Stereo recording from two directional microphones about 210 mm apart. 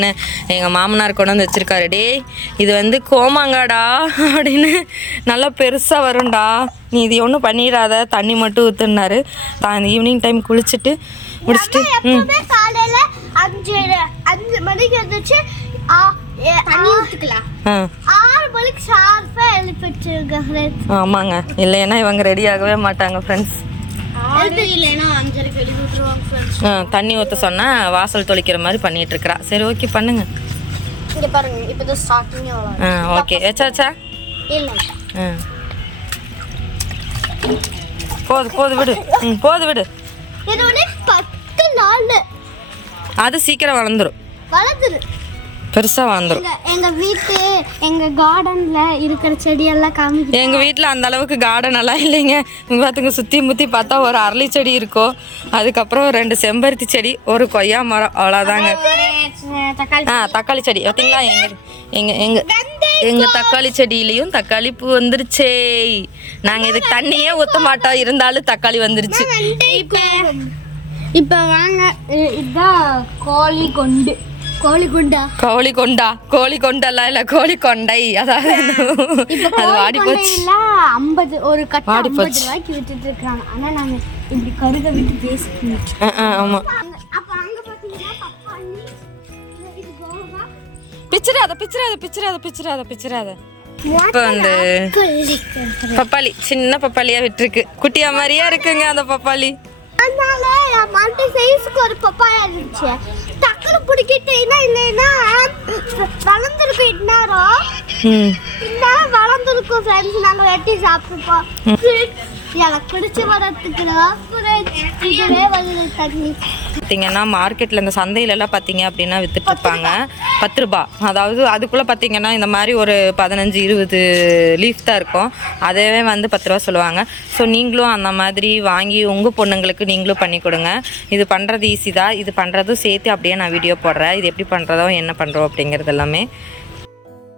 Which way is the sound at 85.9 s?
10° right (ahead or behind).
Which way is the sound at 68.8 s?
15° right (ahead or behind).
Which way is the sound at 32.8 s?
10° right (ahead or behind).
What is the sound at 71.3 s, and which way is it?
Speech, 35° right (ahead or behind).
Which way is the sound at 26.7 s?
5° right (ahead or behind).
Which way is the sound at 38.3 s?
10° right (ahead or behind).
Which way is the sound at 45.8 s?
10° right (ahead or behind).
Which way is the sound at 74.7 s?
25° right (ahead or behind).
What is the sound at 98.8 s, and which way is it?
Speech, 55° left (ahead or behind).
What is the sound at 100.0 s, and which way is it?
A child's voice, 10° right (ahead or behind).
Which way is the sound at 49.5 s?
15° right (ahead or behind).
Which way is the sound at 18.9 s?
10° right (ahead or behind).